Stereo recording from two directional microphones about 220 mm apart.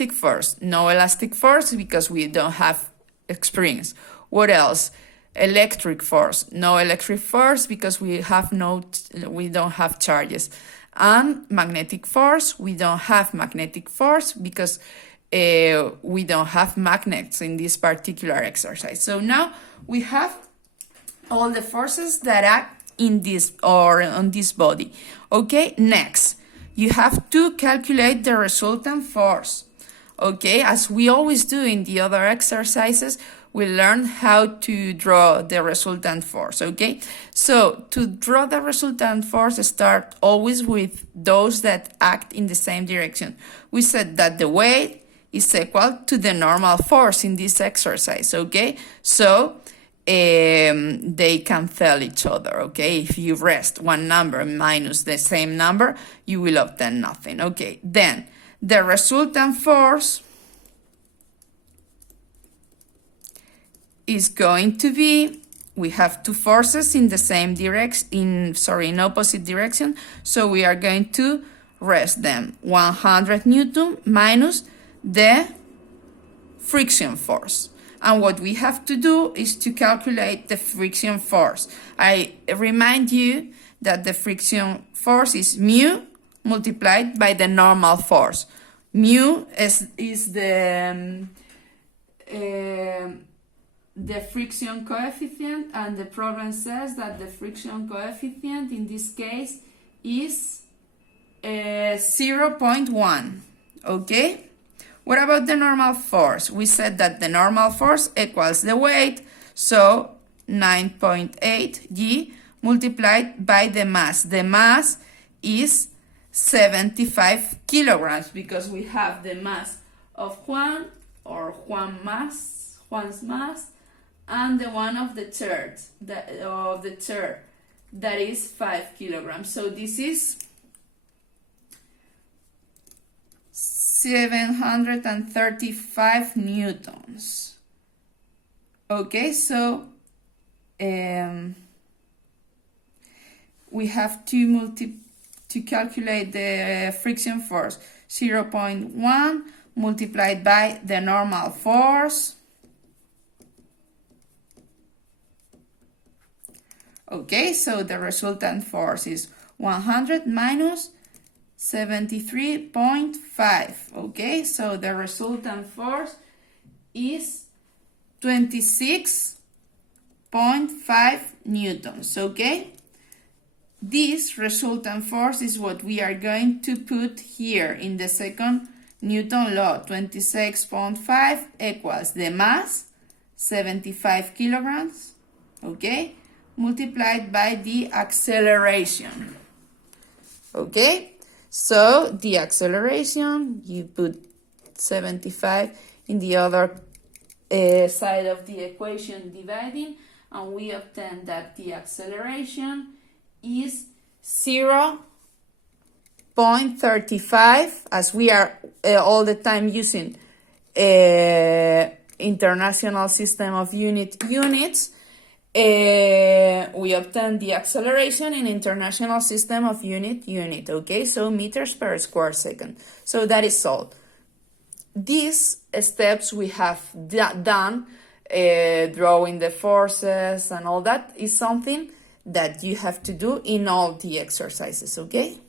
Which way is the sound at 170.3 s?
40° right (ahead or behind).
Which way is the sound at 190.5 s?
15° right (ahead or behind).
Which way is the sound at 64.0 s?
50° right (ahead or behind).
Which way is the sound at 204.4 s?
25° right (ahead or behind).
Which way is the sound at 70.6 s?
50° right (ahead or behind).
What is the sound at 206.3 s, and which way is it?
A woman's voice, 15° right (ahead or behind).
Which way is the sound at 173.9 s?
40° right (ahead or behind).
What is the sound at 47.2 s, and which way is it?
Speech, 50° right (ahead or behind).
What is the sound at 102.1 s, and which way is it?
A woman's voice, 45° right (ahead or behind).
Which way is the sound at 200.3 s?
25° right (ahead or behind).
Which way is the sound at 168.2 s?
40° right (ahead or behind).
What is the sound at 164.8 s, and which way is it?
Speech, 40° right (ahead or behind).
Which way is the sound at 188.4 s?
50° right (ahead or behind).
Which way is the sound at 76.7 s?
50° right (ahead or behind).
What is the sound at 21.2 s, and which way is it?
Speech, 50° right (ahead or behind).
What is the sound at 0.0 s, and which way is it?
Speech, 50° right (ahead or behind).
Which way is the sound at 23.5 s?
50° right (ahead or behind).